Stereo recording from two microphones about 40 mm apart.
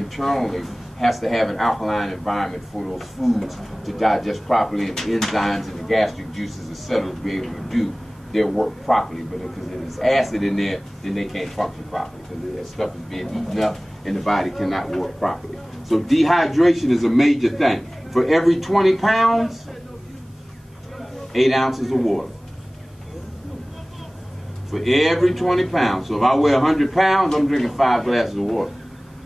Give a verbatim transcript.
Internally has to have an alkaline environment for those foods to digest properly, and the enzymes and the gastric juices, et cetera, to be able to do their work properly. But because if there's acid in there, then they can't function properly, because that stuff is being eaten up and the body cannot work properly. So dehydration is a major thing. For every twenty pounds, eight ounces of water. For every twenty pounds. So if I weigh one hundred pounds, I'm drinking five glasses of water.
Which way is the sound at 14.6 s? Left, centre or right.
Centre.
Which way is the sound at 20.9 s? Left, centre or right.
Centre.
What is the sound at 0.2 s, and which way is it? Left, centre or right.
Speech, centre.